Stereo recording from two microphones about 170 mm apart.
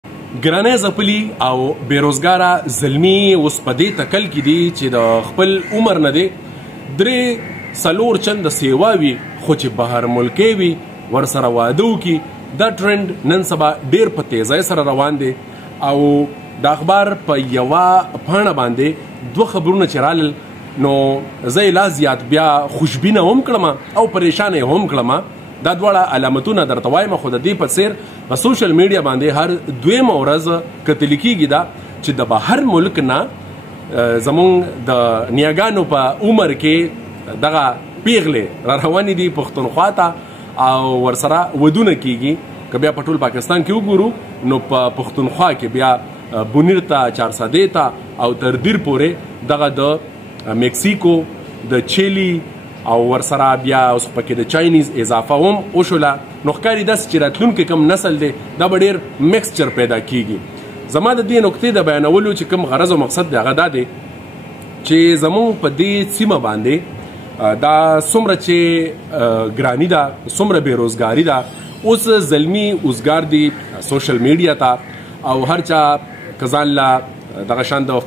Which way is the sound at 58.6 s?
15° right (ahead or behind).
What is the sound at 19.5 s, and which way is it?
Speech, 15° right (ahead or behind).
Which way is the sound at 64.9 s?
10° right (ahead or behind).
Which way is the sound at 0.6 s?
10° right (ahead or behind).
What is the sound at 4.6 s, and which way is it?
A man's voice, 15° right (ahead or behind).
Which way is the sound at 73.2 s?
45° right (ahead or behind).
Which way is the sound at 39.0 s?
10° right (ahead or behind).